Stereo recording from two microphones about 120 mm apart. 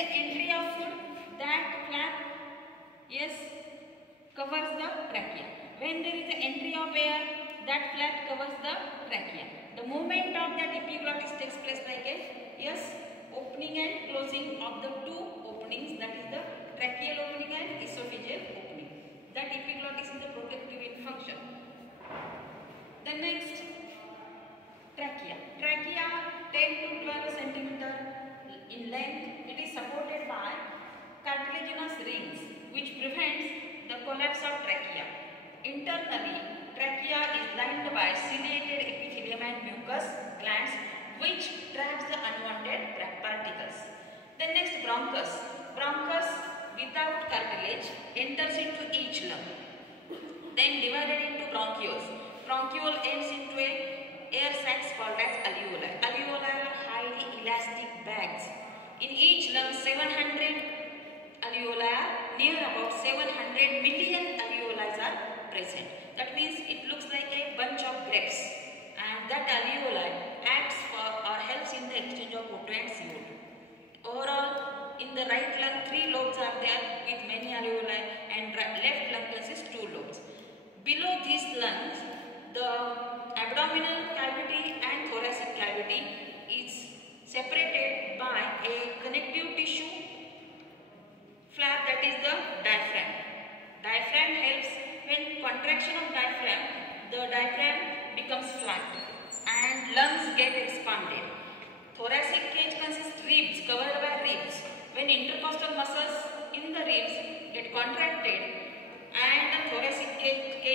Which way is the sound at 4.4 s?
Centre (ahead or behind).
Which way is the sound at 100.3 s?
15° right (ahead or behind).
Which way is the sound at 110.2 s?
15° right (ahead or behind).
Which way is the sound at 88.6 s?
15° right (ahead or behind).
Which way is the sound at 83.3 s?
15° right (ahead or behind).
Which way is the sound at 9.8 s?
5° left (ahead or behind).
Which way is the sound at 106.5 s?
15° right (ahead or behind).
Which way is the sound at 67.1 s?
15° right (ahead or behind).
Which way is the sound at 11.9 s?
15° right (ahead or behind).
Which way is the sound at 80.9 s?
15° right (ahead or behind).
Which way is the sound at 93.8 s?
15° right (ahead or behind).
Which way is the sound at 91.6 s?
15° right (ahead or behind).